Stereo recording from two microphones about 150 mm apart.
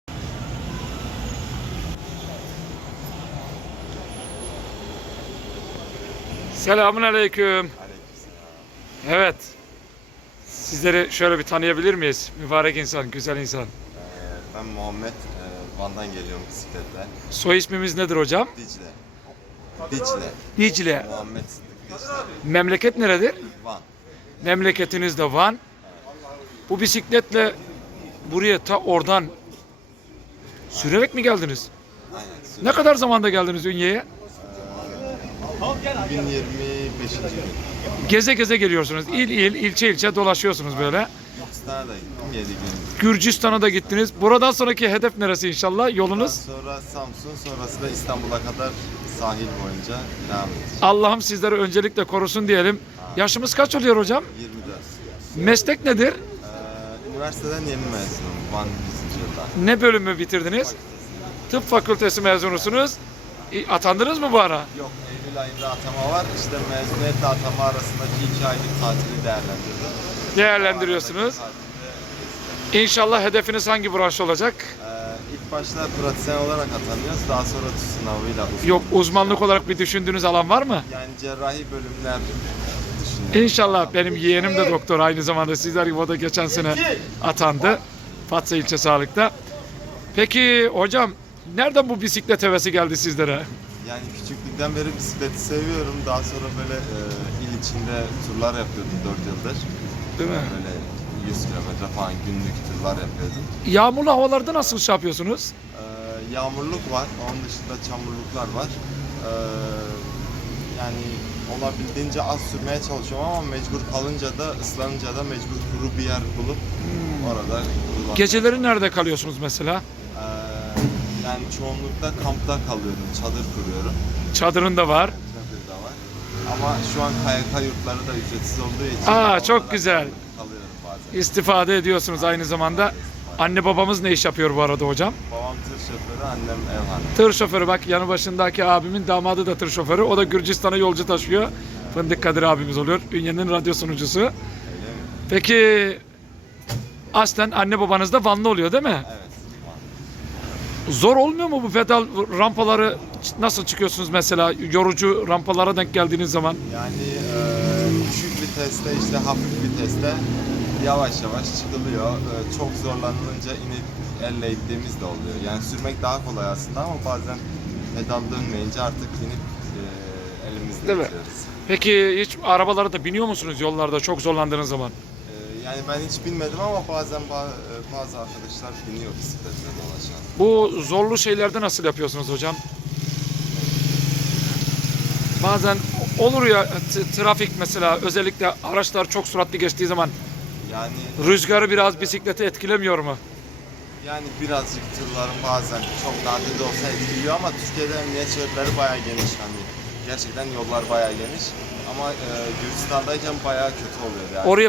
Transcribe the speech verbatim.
Selamünaleyküm. Aleykümselam. Evet. Sizleri şöyle bir tanıyabilir miyiz? Mübarek insan, güzel insan. Ee, ben Muhammed. Van'dan geliyorum bisikletle. Soy ismimiz nedir hocam? Dicle. Dicle. Dicle. Muhammed Dicle. Memleket neredir? Van. Memleketiniz de Van. Evet. Bu bisikletle buraya ta oradan sürerek mi geldiniz? Aynen. Sürerek. Ne kadar zamanda geldiniz Ünye'ye? bin yirmi beşinci gün. Geze geze geliyorsunuz. İl il, ilçe ilçe dolaşıyorsunuz böyle. Gürcistan'a da gittim yedi gün. Gürcistan'a da gittiniz. Buradan sonraki hedef neresi inşallah? Yolunuz? Sonra Samsun, sonrasında İstanbul'a kadar sahil boyunca devam edeceğiz. Allah'ım sizleri öncelikle korusun diyelim. Ha. Yaşımız kaç oluyor hocam? yirmi dört. Meslek nedir? Ee, üniversiteden yeni mezunum. Van yüzüncü yılda. Ne bölümü bitirdiniz? Tıp Fakültesi, Tıp fakültesi mezunusunuz. Atandınız mı bu ara? Yok, Eylül ayında atama var. İşte mezuniyetle atama arasındaki iki aylık tatili değerlendiriyoruz. Değerlendiriyorsunuz. İnşallah hedefiniz hangi branş olacak? Ee, ilk başta pratisyen olarak atanıyoruz. Daha sonra TUS sınavıyla uzmanlık. Yok, uzmanlık olarak bir düşündüğünüz alan var mı? Yani cerrahi bölümler düşünüyorum. İnşallah. Benim yeğenim de doktor. Aynı zamanda sizler gibi o da geçen sene atandı. Fatsa İlçe Sağlık'ta. Peki hocam, nereden bu bisiklet hevesi geldi sizlere? Yani küçüklükten beri bisikleti seviyorum. Daha sonra böyle e, il içinde turlar yapıyordum dört yıldır. Değil mi? Böyle yüz kilometre falan günlük turlar yapıyordum. Yağmurlu havalarda nasıl şey yapıyorsunuz? Ee, yağmurluk var. Onun dışında çamurluklar var. Ee, yani olabildiğince az sürmeye çalışıyorum ama mecbur kalınca da, ıslanınca da mecbur kuru bir yer bulup hmm. orada... Geceleri nerede kalıyorsunuz mesela? Ee, yani çoğunlukla kampta kalıyorum. Çadır kuruyorum. Çadırın da var. Çadır da var. Ama şu an K Y K yurtları da ücretsiz olduğu için... Aa, çok güzel. Bazen. İstifade ediyorsunuz aynı zamanda. Anne babamız ne iş yapıyor bu arada hocam? Babam tır şoförü, annem ev hanımı. Tır şoförü, bak yanı başındaki abimin damadı da tır şoförü. O da Gürcistan'a yolcu taşıyor. Evet. Fındık Kadir abimiz oluyor. Ünye'nin radyo sunucusu. Öyle mi? Peki aslen anne babanız da Vanlı oluyor değil mi? Evet. Van. Zor olmuyor mu bu pedal rampaları, nasıl çıkıyorsunuz mesela yorucu rampalara denk geldiğiniz zaman? Yani e, düşük viteste, işte hafif viteste yavaş yavaş çıkılıyor. Ee, çok zorlanınca inip elle ittiğimiz de oluyor. Yani sürmek daha kolay aslında ama bazen pedal dönmeyince artık inip e, elimizle itiyoruz. Peki hiç arabalara da biniyor musunuz yollarda çok zorlandığınız zaman? Ee, yani ben hiç binmedim ama bazen bazı arkadaşlar biniyor bisikletle dolaşan. Bu zorlu şeylerde nasıl yapıyorsunuz hocam? Bazen olur ya trafik mesela, özellikle araçlar çok süratli geçtiği zaman. Yani rüzgarı biraz bisikleti etkilemiyor mu? Yani birazcık tırların bazen çok nadir de olsa etkiliyor ama Türkiye'de emniyet şeritleri bayağı geniş, hani gerçekten yollar bayağı geniş ama e, Gürcistan'dayken bayağı kötü oluyor yani. Oraya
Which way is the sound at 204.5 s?
Centre (ahead or behind).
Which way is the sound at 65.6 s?
15° right (ahead or behind).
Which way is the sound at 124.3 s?
5° left (ahead or behind).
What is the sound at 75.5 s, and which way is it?
Speech, 10° right (ahead or behind).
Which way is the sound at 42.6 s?
5° left (ahead or behind).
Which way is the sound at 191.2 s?
10° left (ahead or behind).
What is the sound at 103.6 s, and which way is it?
Speech, 5° left (ahead or behind).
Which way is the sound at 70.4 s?
Centre (ahead or behind).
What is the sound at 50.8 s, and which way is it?
A man's voice, 5° left (ahead or behind).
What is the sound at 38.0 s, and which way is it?
Speech, 5° left (ahead or behind).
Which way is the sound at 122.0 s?
5° right (ahead or behind).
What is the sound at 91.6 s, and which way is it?
Speech, 5° left (ahead or behind).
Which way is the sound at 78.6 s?
5° left (ahead or behind).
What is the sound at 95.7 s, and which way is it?
Speech, 10° right (ahead or behind).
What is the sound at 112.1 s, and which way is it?
Speech, 5° right (ahead or behind).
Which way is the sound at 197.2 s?
10° right (ahead or behind).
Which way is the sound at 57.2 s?
10° right (ahead or behind).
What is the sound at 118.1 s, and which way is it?
Speech, 5° left (ahead or behind).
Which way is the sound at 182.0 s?
5° left (ahead or behind).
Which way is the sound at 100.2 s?
5° left (ahead or behind).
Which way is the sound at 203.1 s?
10° right (ahead or behind).